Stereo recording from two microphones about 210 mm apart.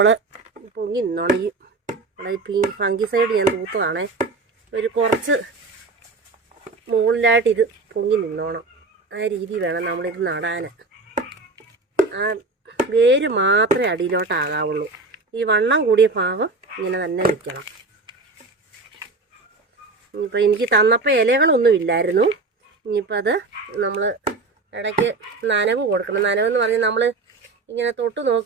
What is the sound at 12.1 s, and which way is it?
Speech, 55° right (ahead or behind).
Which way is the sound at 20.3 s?
45° right (ahead or behind).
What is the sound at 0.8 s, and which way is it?
Speech, 50° right (ahead or behind).